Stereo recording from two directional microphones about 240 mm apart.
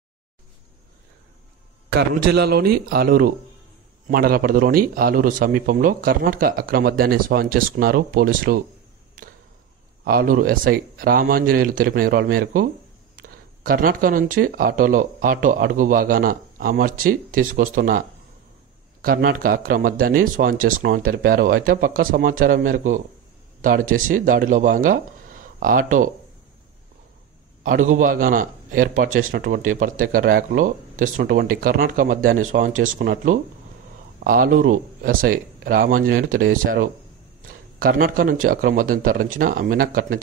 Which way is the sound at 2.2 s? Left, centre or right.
Right.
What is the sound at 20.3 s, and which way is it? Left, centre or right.
Speech, right.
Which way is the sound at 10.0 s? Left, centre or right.
Right.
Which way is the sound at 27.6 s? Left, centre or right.
Right.